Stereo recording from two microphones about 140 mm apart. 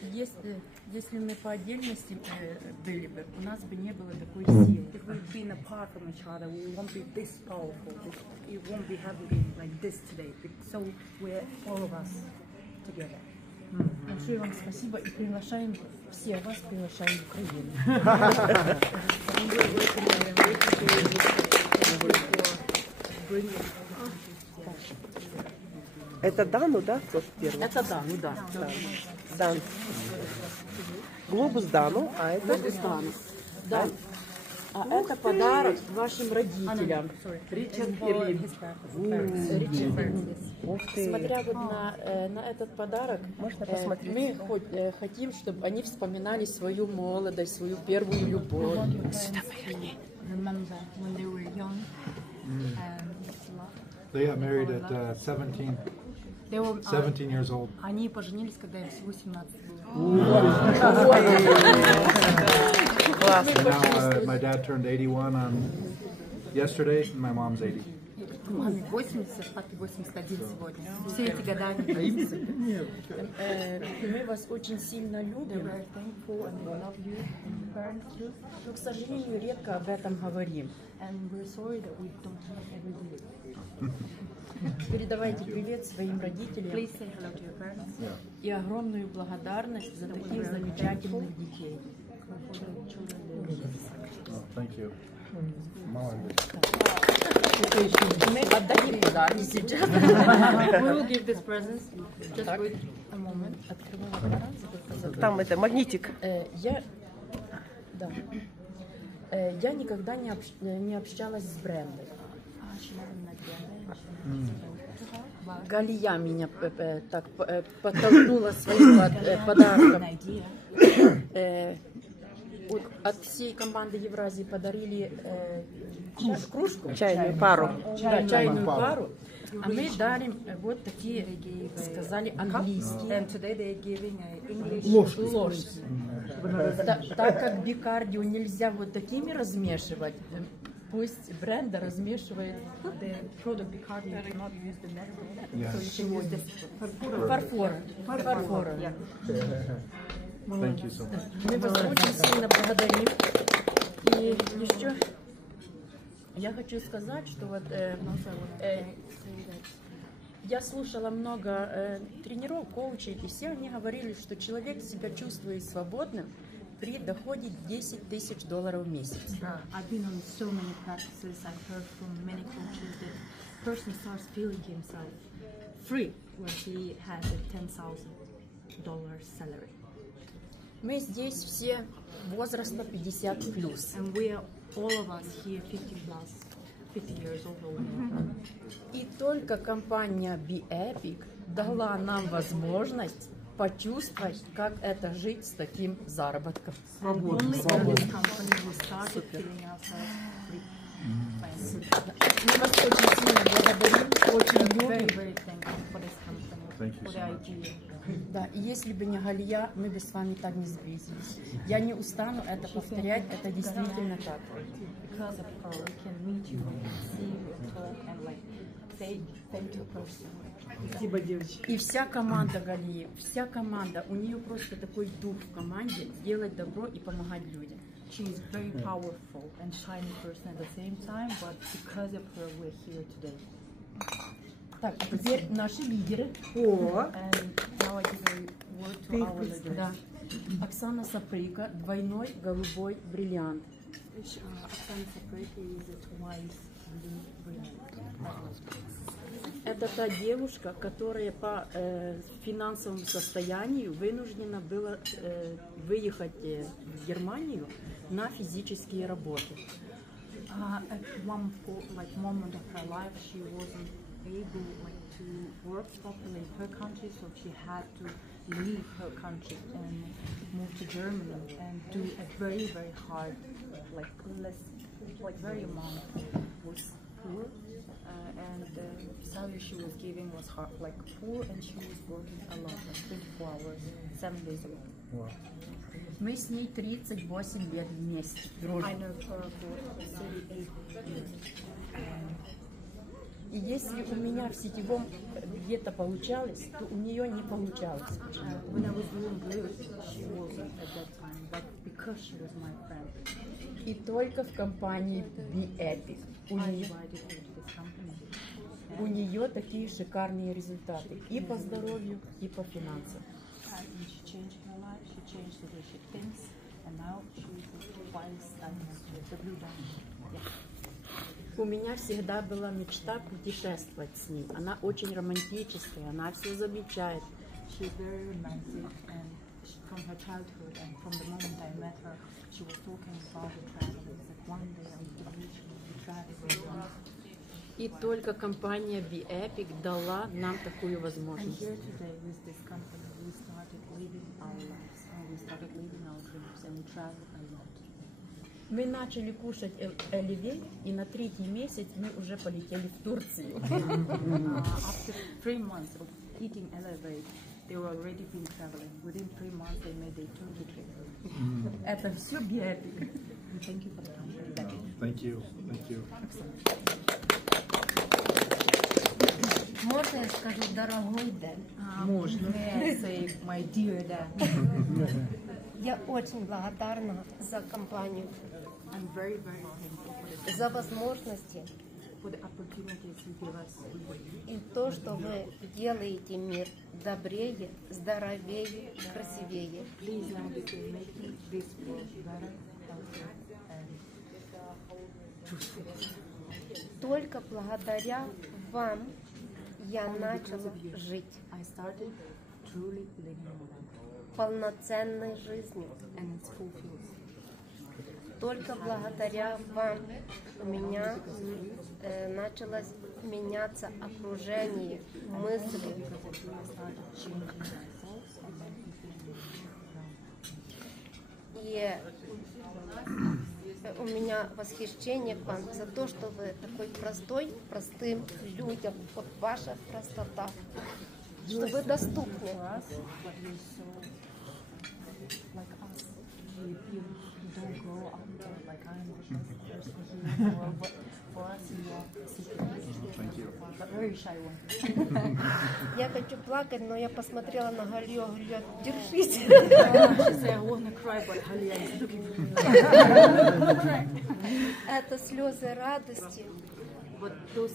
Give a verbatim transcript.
Если, если мы по отдельности были бы, у нас бы не было такой силы. If we've been apart from each other, we won't be this powerful. It won't be happening like this today. So we're all of us together. Большое вам спасибо и приглашаем, все вас приглашаем в Украину. Это Дану, да? Кто первый? Это Дану, да. да. Дан. Глобус Дану, а это? Глобус Дану. Да. А Ух это ты. Подарок вашим родителям. Ричард и Смотря вот на, на этот подарок, Можно посмотреть? мы хоть, хотим, чтобы они вспоминали свою молодость, свою первую любовь. Сюда поверни. They got married at uh, seventeen. seventeen years old. Они поженились, когда им всего семнадцать было. And now uh, my dad turned eighty-one on yesterday, and my mom's eighty. Маме восемьдесят, папе восемьдесят один сегодня. Все эти года. Мы вас очень сильно любим. Но, к сожалению, редко об этом говорим. Передавайте привет своим родителям и огромную благодарность за таких замечательных детей. Thank you. Мы отдадим подарки сейчас. We will give this presents. Just wait a moment. Там это магнитик. Я, да. Я никогда не, общ... не общалась с Брендой. Галия меня так подтолкнула своим подарком. От всей команды Евразии подарили э, кружку, чайную пару, да, чайную пару, а мы дарим вот такие, сказали, английские ложки. Так, так как бикардио нельзя вот такими размешивать, пусть Бренда размешивает фарфор. Фарфор. Thank you so much. Мы вас очень сильно благодарим. И еще я хочу сказать, что вот э, э, я слушала много э, тренеров, коучей, и все они говорили, что человек себя чувствует свободным при доходе десять тысяч долларов в месяц. I've been on so many practices. I've heard from many coaches that person starts feeling himself free when he has a ten thousand dollars salary. Мы здесь все возраста пятьдесят плюс. And we are all of us here fifty plus, fifty years old. И только компания BeEpic дала нам возможность почувствовать, как это жить с таким заработком. Свободно. Мы вас очень сильно благодарим, очень любим. Да, и если бы не Галия, мы бы с вами так не сблизились. Я не устану это повторять, это действительно так. Спасибо, девочки. И вся команда Галии, вся команда, у нее просто такой дух в команде делать добро и помогать людям. She is very powerful and shiny person at the same time, but because of her, we're here today. Так, а теперь наши лидеры. О! Да. Оксана Саприка, двойной голубой бриллиант. Оксана Саприка is twice blue brilliant. Это та девушка, которая по э, финансовому состоянию вынуждена была э, выехать э, в Германию на физические работы. Uh, at one like moment of her life, she wasn't able like to work properly in her country, so she had to leave her country and move to Germany and do a very very hard, like less, like very amount was poor, uh, and the salary she was giving was hard, like poor, and she was working a lot, like twenty-four hours, seven days a week. Wow. Мы с ней тридцать восемь лет вместе дружим. И если у меня в сетевом где-то получалось, то у нее не получалось. И только в компании BeEpic у нее, у нее такие шикарные результаты и по здоровью, и по финансам. Changed the way she thinks, and now she's twice diagnosed the blue diamond. Yeah. У меня всегда была мечта путешествовать с ней. Она очень романтическая, она все замечает. She's very romantic, and from her childhood and from the moment I met her, she was talking about the traveling. That one day I will be traveling. И только компания BeEpic дала нам такую возможность. And here today with this company we started living our lives. We started living our dreams and we traveled a lot. Мы начали кушать оливье, и на третий месяц мы уже полетели в Турцию. uh, after three months of eating oливье, they were already been traveling. Within three months, they made a Turkey trip. Это все BeEpic. Thank you for the company. Thank you. Thank you. Можно я скажу дорогой Дэн? Можно. My dear Dan. Я очень благодарна за компанию, I'm very, very thankful за возможности for the opportunities you give us. И то, что вы делаете мир добрее, здоровее, красивее. Please now begin making this world better, healthier and truthful. Только благодаря вам я начала жить полноценной жизнью. Только благодаря вам у меня э, началось меняться окружение, мысли. И у меня восхищение к вам за то, что вы такой простой, простым людям, вот ваша простота, что вы доступны. Я хочу плакать, но я посмотрела на Галию, Галия, держись. Это слезы радости.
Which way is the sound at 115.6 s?
20° left (ahead or behind).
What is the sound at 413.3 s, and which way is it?
A woman's voice, 10° left (ahead or behind).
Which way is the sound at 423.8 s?
Centre (ahead or behind).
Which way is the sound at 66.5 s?
10° left (ahead or behind).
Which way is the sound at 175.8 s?
Centre (ahead or behind).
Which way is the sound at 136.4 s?
10° left (ahead or behind).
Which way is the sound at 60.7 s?
20° left (ahead or behind).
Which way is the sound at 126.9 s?
15° right (ahead or behind).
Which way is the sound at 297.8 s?
20° left (ahead or behind).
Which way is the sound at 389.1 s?
10° left (ahead or behind).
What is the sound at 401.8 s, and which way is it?
A woman's voice, 5° right (ahead or behind).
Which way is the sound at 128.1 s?
15° left (ahead or behind).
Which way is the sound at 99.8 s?
Centre (ahead or behind).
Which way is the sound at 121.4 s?
45° left (ahead or behind).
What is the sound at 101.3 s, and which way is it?
Speech, 5° left (ahead or behind).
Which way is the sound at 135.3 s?
30° left (ahead or behind).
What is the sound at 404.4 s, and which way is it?
Speech, 15° left (ahead or behind).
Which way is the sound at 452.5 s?
5° left (ahead or behind).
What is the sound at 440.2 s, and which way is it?
Speech, centre (ahead or behind).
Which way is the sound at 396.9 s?
10° left (ahead or behind).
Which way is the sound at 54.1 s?
5° left (ahead or behind).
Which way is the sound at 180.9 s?
25° left (ahead or behind).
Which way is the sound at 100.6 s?
5° right (ahead or behind).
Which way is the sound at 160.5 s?
10° left (ahead or behind).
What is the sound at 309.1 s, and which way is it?
A woman's voice, 20° left (ahead or behind).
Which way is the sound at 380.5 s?
20° left (ahead or behind).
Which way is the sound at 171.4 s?
Centre (ahead or behind).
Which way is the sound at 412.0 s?
5° left (ahead or behind).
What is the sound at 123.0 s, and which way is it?
A woman's voice, 30° left (ahead or behind).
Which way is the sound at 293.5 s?
15° left (ahead or behind).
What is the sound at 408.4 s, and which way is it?
Speech, 10° left (ahead or behind).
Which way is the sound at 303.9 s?
20° left (ahead or behind).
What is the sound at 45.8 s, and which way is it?
A woman's voice, 30° left (ahead or behind).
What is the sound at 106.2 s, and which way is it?
A woman's voice, 25° left (ahead or behind).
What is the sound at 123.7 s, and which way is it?
A woman's voice, 20° left (ahead or behind).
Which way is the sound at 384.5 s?
20° left (ahead or behind).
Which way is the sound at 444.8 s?
Centre (ahead or behind).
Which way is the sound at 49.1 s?
Centre (ahead or behind).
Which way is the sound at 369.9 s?
15° left (ahead or behind).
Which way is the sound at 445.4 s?
20° right (ahead or behind).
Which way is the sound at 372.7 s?
15° left (ahead or behind).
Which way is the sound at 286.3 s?
20° left (ahead or behind).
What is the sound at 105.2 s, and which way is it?
Speech, 5° right (ahead or behind).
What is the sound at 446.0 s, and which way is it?
A woman's voice, 10° left (ahead or behind).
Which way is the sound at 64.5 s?
5° left (ahead or behind).